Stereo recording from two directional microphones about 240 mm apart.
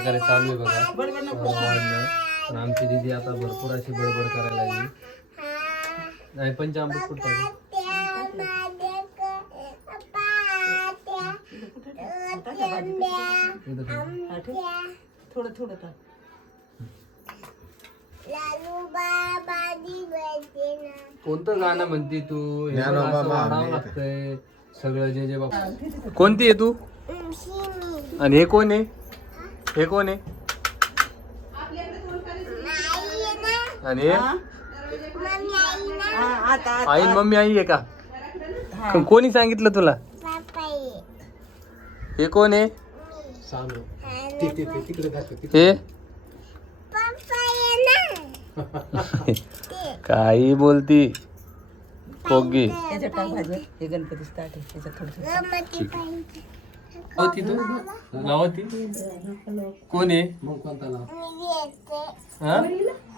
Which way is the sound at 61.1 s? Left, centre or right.
Centre.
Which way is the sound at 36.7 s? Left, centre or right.
Centre.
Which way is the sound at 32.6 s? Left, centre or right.
Centre.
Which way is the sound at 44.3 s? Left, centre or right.
Centre.